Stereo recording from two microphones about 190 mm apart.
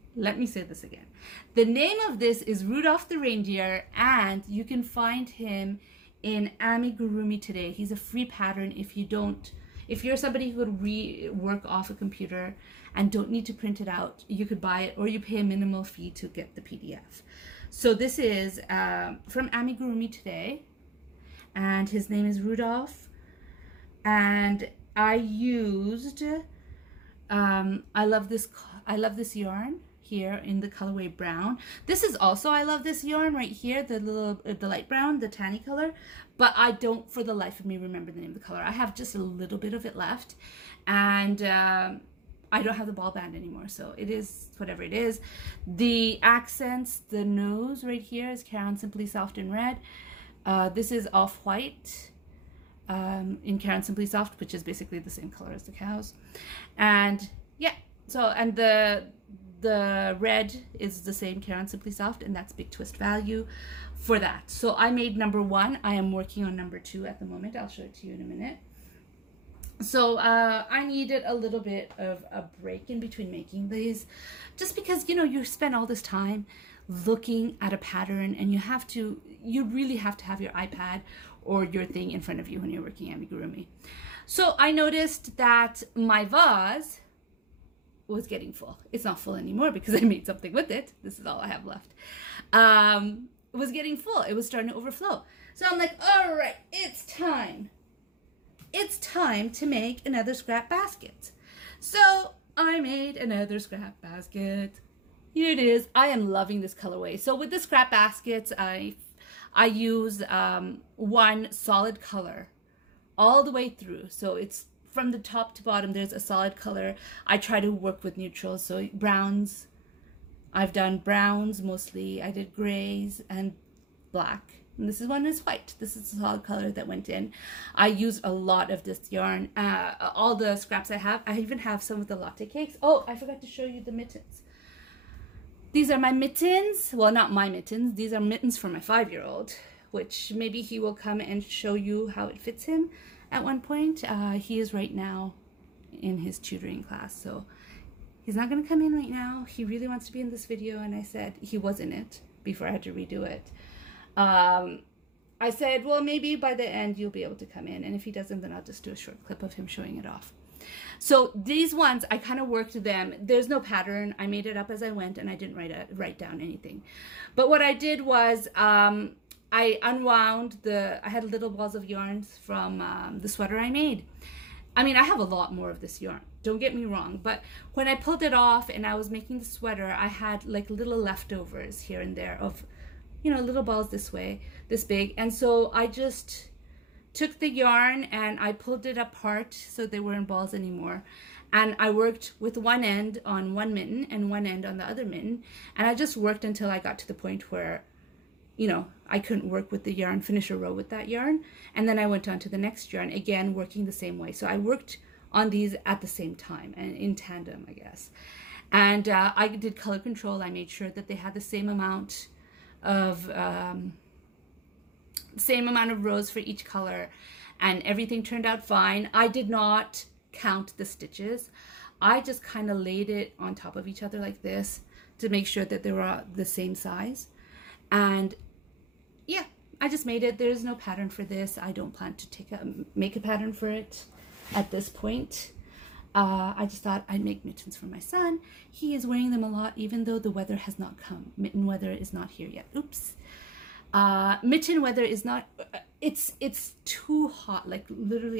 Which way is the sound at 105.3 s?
40° right (ahead or behind).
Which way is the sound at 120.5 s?
45° right (ahead or behind).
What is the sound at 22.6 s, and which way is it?
Speech, 55° right (ahead or behind).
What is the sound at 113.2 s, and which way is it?
Speech, 45° right (ahead or behind).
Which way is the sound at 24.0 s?
55° right (ahead or behind).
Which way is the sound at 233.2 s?
40° right (ahead or behind).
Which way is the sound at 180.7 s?
55° right (ahead or behind).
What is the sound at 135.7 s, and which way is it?
A woman's voice, 45° right (ahead or behind).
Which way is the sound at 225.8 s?
55° right (ahead or behind).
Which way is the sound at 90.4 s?
50° right (ahead or behind).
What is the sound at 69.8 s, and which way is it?
A woman's voice, 55° right (ahead or behind).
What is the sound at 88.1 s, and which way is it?
Speech, 45° right (ahead or behind).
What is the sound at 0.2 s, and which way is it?
A woman's voice, 55° right (ahead or behind).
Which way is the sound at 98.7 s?
60° right (ahead or behind).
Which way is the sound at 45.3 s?
55° right (ahead or behind).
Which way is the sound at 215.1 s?
55° right (ahead or behind).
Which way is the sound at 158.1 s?
45° right (ahead or behind).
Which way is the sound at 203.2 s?
55° right (ahead or behind).